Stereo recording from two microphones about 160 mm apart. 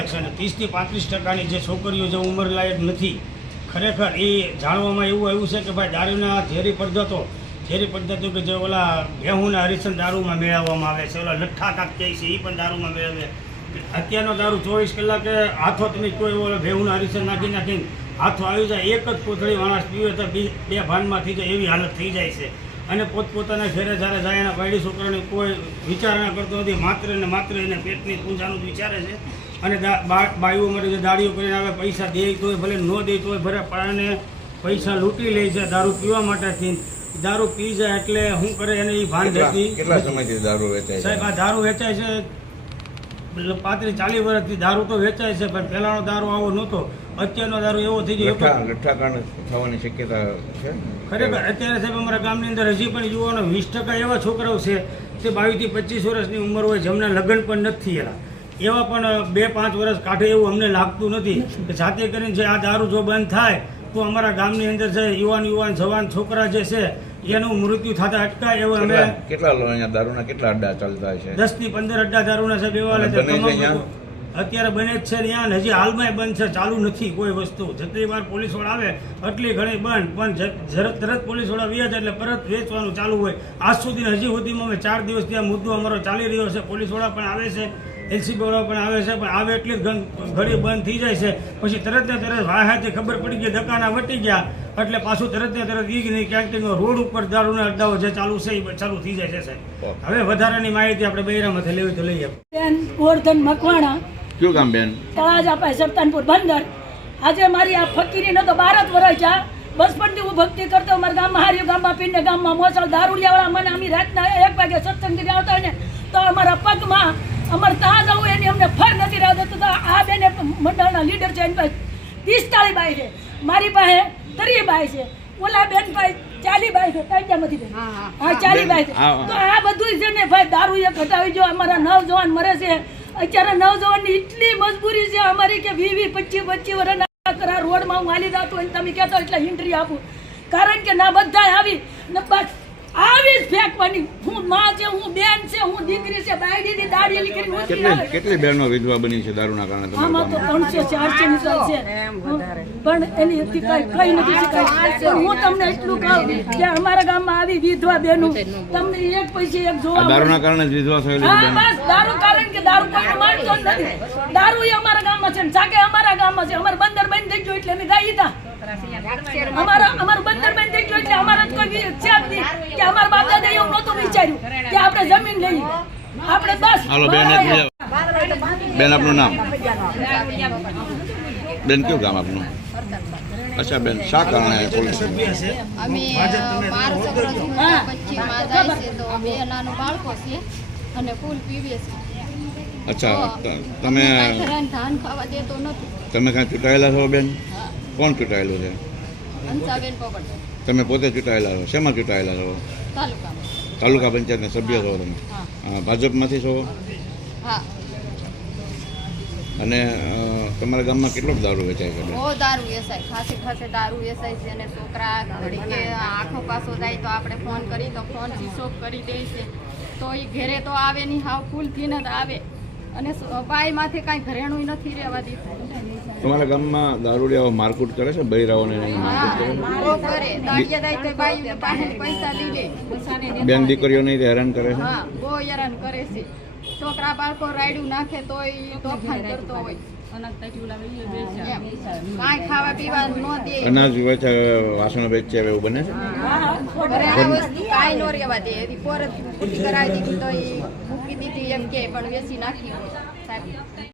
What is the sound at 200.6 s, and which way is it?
Speech, 90° left.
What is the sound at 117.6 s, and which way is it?
Vehicle, 40° left (ahead or behind).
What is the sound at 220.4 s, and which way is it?
A woman's voice, 10° left (ahead or behind).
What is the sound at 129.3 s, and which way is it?
Speech, centre (ahead or behind).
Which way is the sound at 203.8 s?
90° left.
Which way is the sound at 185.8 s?
10° left (ahead or behind).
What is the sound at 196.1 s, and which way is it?
Speech, 90° left.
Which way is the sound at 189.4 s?
35° left (ahead or behind).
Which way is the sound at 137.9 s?
10° left (ahead or behind).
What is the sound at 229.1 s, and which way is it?
A woman's voice, 15° left (ahead or behind).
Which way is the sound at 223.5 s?
10° left (ahead or behind).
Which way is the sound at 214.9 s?
10° left (ahead or behind).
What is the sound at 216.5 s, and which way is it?
A woman's voice, 5° left (ahead or behind).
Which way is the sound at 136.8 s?
5° left (ahead or behind).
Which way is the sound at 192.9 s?
90° left.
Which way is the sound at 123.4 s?
10° left (ahead or behind).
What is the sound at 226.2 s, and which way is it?
A man's voice, 90° left.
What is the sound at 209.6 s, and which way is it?
Speech, 90° left.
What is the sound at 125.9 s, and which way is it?
A woman's voice, centre (ahead or behind).